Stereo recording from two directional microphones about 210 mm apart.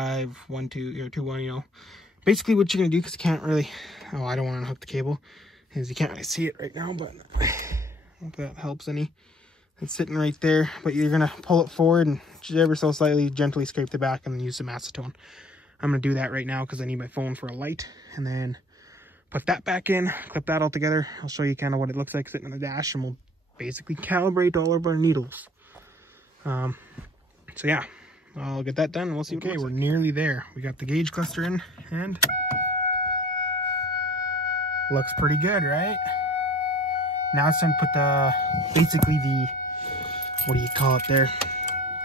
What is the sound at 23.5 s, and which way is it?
Speech, 5° right (ahead or behind).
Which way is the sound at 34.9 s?
10° right (ahead or behind).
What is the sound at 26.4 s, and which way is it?
Speech, 10° right (ahead or behind).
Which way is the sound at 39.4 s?
30° right (ahead or behind).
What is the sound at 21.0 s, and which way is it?
Speech, 15° right (ahead or behind).